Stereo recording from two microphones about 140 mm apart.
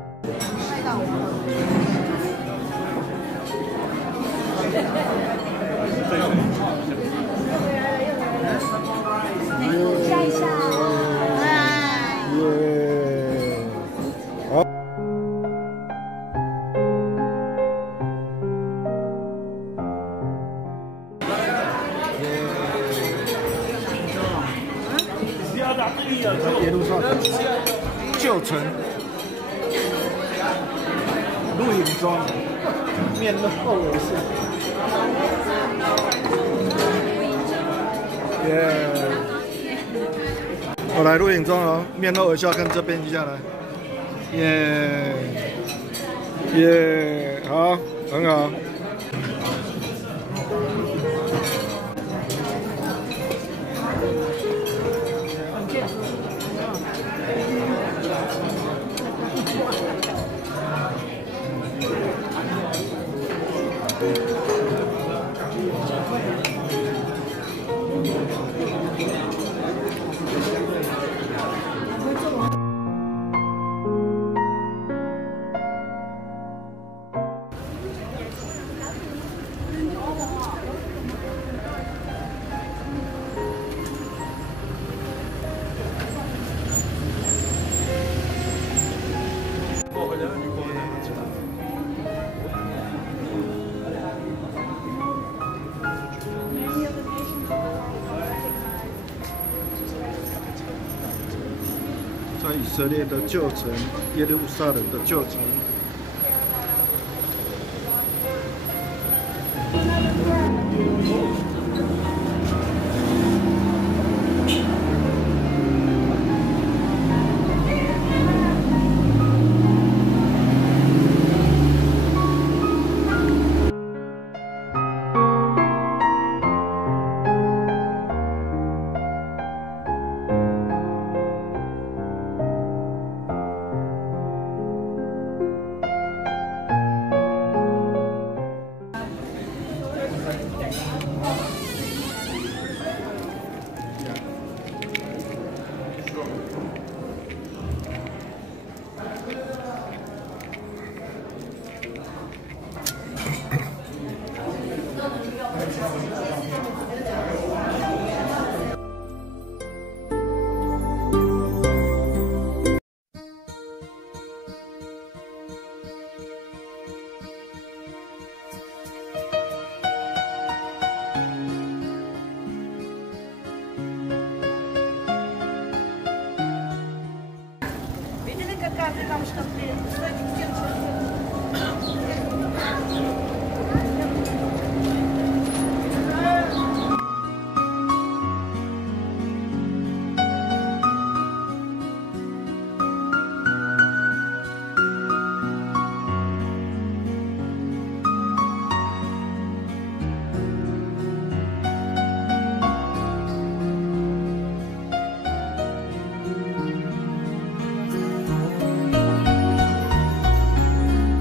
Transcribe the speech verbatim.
拍到我吗？下一下。耶！好。耶路撒冷旧城露营装，面露后为是。耶！我来录影装哦，面露而笑，跟这边一下来。耶耶，好，很好。在以色列的旧城，耶路撒冷的旧城。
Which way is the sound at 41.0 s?
15° left (ahead or behind).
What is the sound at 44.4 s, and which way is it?
Speech, centre (ahead or behind).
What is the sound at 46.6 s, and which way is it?
Speech, 15° left (ahead or behind).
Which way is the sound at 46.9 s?
20° left (ahead or behind).